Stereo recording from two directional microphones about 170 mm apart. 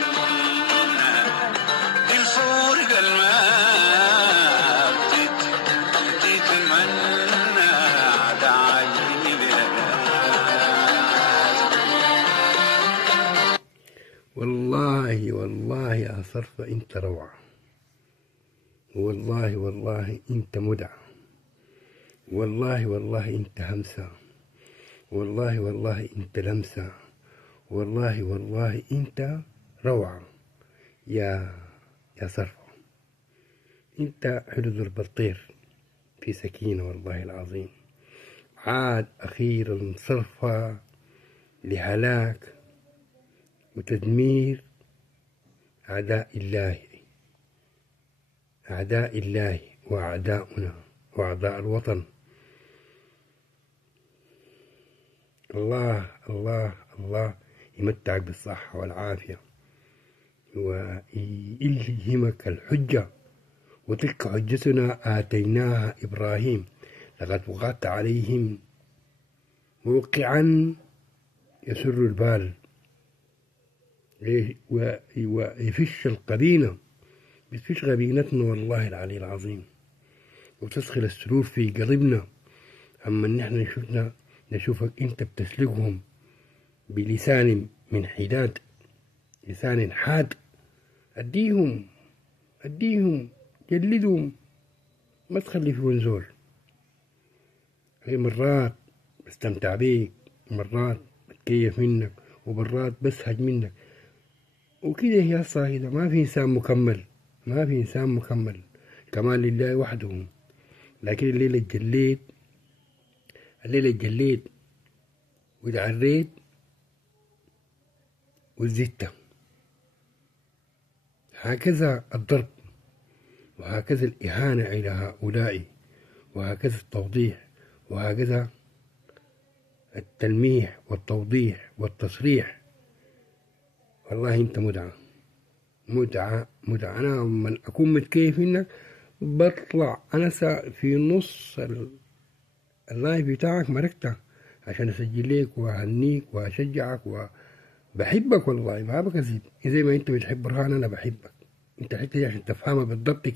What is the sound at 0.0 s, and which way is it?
Music, 30° left (ahead or behind).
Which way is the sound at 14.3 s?
Centre (ahead or behind).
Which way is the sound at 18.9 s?
10° left (ahead or behind).